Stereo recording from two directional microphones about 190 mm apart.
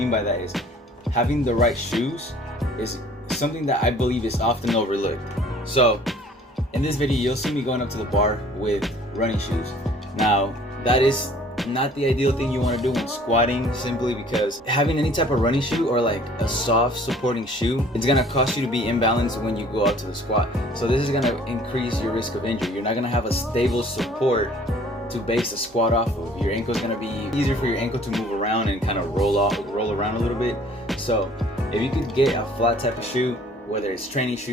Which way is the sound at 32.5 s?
30° left (ahead or behind).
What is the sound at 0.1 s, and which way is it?
Speech, 35° left (ahead or behind).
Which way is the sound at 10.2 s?
Centre (ahead or behind).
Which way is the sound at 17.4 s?
25° left (ahead or behind).